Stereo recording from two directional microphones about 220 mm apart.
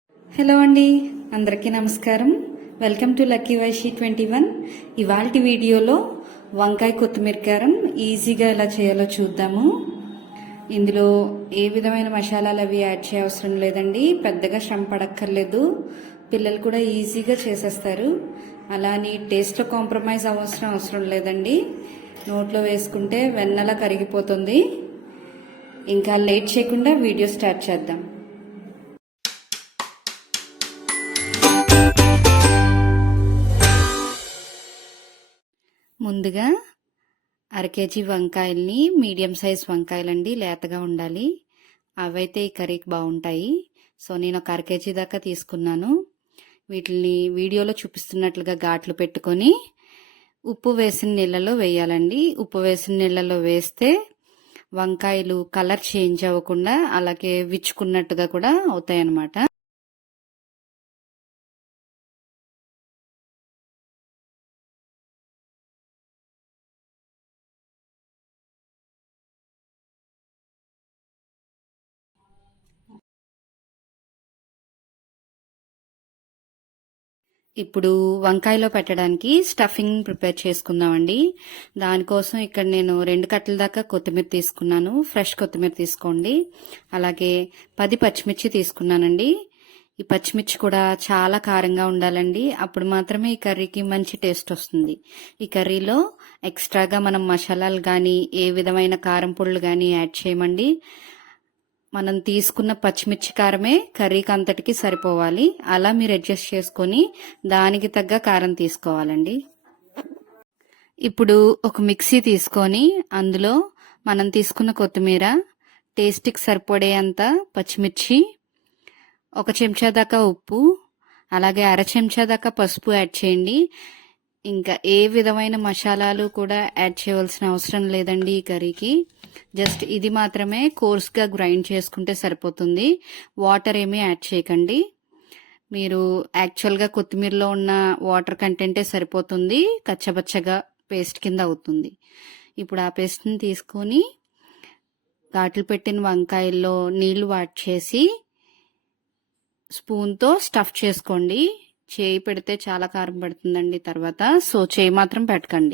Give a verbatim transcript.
Hello అండి, అందరికీ నమస్కారం. Welcome to lucky వైషి twenty one. ఇవాల్టి వీడియోలో వంకాయ కొత్తిమీర కారం ఈజీగా ఎలా చేయాలో చూద్దాము. ఇందులో ఏ విధమైన మసాలాలు అవి యాడ్ చేయ అవసరం లేదండి. పెద్దగా శ్రమ పడక్కర్లేదు. పిల్లలు కూడా ఈజీగా చేసేస్తారు. అలాని టేస్ట్లో కాంప్రమైజ్ అవసరం అవసరం లేదండి. నోట్లో వేసుకుంటే వెన్నలా కరిగిపోతుంది. ఇంకా లేట్ చేయకుండా వీడియో స్టార్ట్ చేద్దాం. ముందుగా అర కేజీ వంకాయల్ని, మీడియం సైజ్ వంకాయలండి, లేతగా ఉండాలి. అవైతే ఈ కర్రీకి బాగుంటాయి. సో నేను ఒక అర కేజీ దాకా తీసుకున్నాను. వీటిని వీడియోలో చూపిస్తున్నట్లుగా ఘాట్లు పెట్టుకొని ఉప్పు వేసిన నీళ్ళలో వేయాలండి. ఉప్పు వేసిన నీళ్ళలో వేస్తే వంకాయలు కలర్ చేంజ్ అవ్వకుండా అలాగే విచ్చుకున్నట్టుగా కూడా అవుతాయి అన్నమాట. ఇప్పుడు వంకాయలో పెట్టడానికి స్టఫింగ్ ప్రిపేర్ చేసుకుందామండి. దానికోసం ఇక్కడ నేను రెండు కట్టల దాకా కొత్తిమీర తీసుకున్నాను. ఫ్రెష్ కొత్తిమీర తీసుకోండి. అలాగే పది పచ్చిమిర్చి తీసుకున్నానండి. ఈ పచ్చిమిర్చి కూడా చాలా కారంగా ఉండాలండి. అప్పుడు మాత్రమే ఈ కర్రీకి మంచి టేస్ట్ వస్తుంది. ఈ కర్రీలో ఎక్స్ట్రాగా మనం మసాలాలు కానీ ఏ విధమైన కారం పొడులు కానీ యాడ్ చేయమండి. మనం తీసుకున్న పచ్చిమిర్చి కారమే కర్రీకి అంతటికి సరిపోవాలి. అలా మీరు అడ్జస్ట్ చేసుకొని దానికి తగ్గ కారం తీసుకోవాలండి. ఇప్పుడు ఒక మిక్సీ తీసుకొని అందులో మనం తీసుకున్న కొత్తిమీర, టేస్ట్కి సరిపడేంత పచ్చిమిర్చి, ఒక చెంచా దాకా ఉప్పు, అలాగే అర చెంచా దాకా పసుపు యాడ్ చేయండి. ఇంకా ఏ విధమైన మసాలాలు కూడా యాడ్ చేయవలసిన అవసరం లేదండి ఈ కర్రీకి. జస్ట్ ఇది మాత్రమే కోర్స్గా గ్రైండ్ చేసుకుంటే సరిపోతుంది. వాటర్ ఏమీ యాడ్ చేయకండి. మీరు యాక్చువల్గా కొత్తిమీరలో ఉన్న వాటర్ కంటెంటే సరిపోతుంది. కచ్చబచ్చగా పేస్ట్ కింద అవుతుంది. ఇప్పుడు ఆ పేస్ట్ని తీసుకొని ఘాట్లు పెట్టిన వంకాయల్లో నీళ్లు వాట్ చేసి స్పూన్తో స్టఫ్ చేసుకోండి. చేయి పెడితే చాలా కారం పడుతుందండి తర్వాత. సో చేయి మాత్రం పెట్టకండి.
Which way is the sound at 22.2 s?
35° right (ahead or behind).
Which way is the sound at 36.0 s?
40° right (ahead or behind).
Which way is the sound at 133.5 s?
40° right (ahead or behind).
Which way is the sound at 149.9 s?
40° right (ahead or behind).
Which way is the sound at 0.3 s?
35° right (ahead or behind).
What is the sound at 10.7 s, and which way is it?
Speech, 35° right (ahead or behind).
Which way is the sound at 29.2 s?
Centre (ahead or behind).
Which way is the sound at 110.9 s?
40° right (ahead or behind).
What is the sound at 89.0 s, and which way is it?
A woman's voice, 40° right (ahead or behind).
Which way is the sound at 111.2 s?
45° right (ahead or behind).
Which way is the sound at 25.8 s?
35° right (ahead or behind).